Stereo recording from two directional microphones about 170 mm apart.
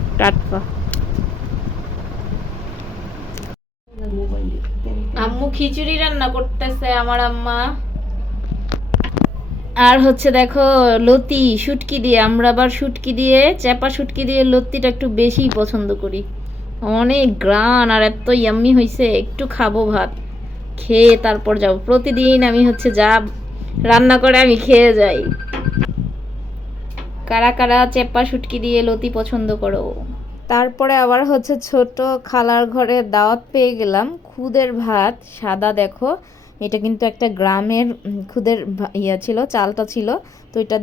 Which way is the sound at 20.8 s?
10° right (ahead or behind).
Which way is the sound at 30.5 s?
20° left (ahead or behind).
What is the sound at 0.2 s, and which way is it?
Speech, 15° left (ahead or behind).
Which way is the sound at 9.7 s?
5° right (ahead or behind).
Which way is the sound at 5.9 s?
10° right (ahead or behind).